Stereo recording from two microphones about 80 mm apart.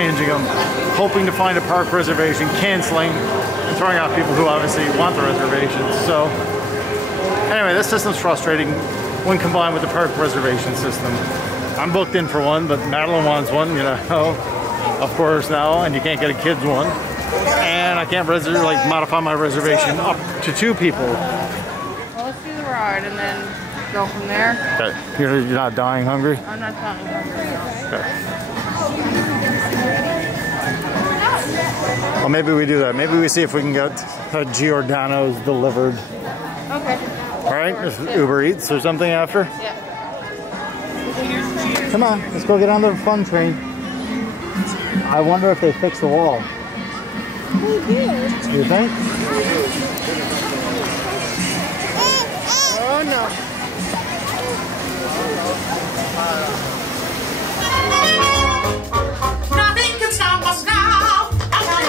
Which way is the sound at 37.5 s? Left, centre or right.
Left.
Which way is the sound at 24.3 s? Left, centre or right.
Right.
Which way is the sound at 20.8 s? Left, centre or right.
Centre.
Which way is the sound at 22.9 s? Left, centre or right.
Centre.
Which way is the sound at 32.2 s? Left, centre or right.
Left.